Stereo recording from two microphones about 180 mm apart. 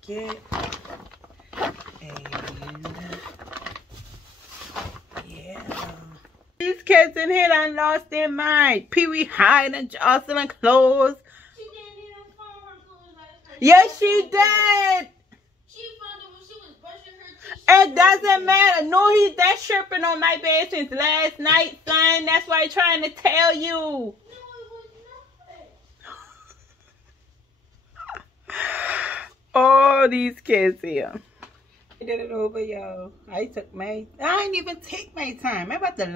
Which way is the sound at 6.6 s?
5° right (ahead or behind).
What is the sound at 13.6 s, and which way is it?
Speech, 15° right (ahead or behind).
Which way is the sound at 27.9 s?
5° right (ahead or behind).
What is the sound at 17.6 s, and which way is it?
Speech, 20° right (ahead or behind).